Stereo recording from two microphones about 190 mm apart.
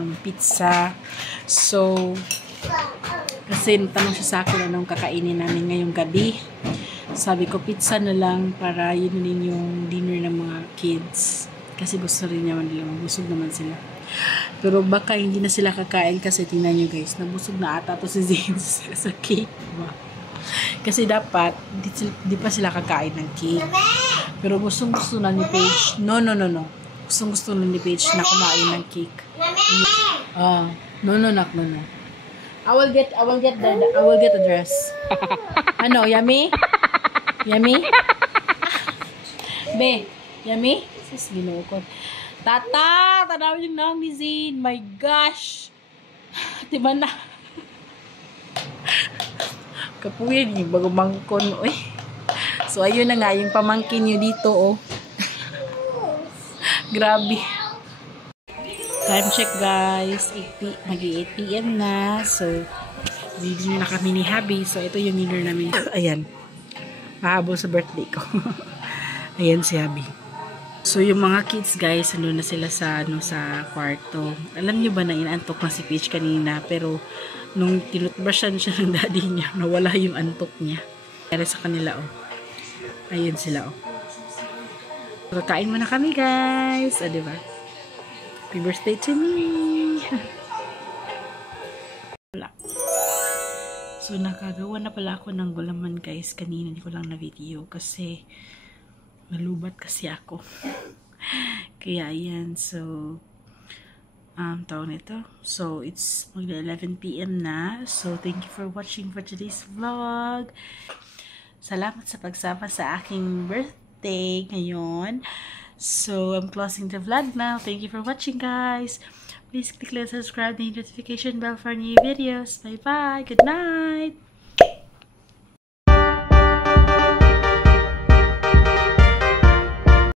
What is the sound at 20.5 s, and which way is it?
Speech, 5° left (ahead or behind).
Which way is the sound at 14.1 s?
25° right (ahead or behind).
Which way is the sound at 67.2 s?
15° right (ahead or behind).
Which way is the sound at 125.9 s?
Centre (ahead or behind).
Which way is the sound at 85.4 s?
5° right (ahead or behind).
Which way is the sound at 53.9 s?
40° right (ahead or behind).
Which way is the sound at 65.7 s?
15° right (ahead or behind).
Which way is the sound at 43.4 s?
35° left (ahead or behind).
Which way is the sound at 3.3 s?
5° right (ahead or behind).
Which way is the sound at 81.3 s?
10° right (ahead or behind).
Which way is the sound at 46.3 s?
35° left (ahead or behind).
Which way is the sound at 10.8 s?
Centre (ahead or behind).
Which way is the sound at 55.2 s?
55° right (ahead or behind).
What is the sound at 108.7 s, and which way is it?
Speech, 10° right (ahead or behind).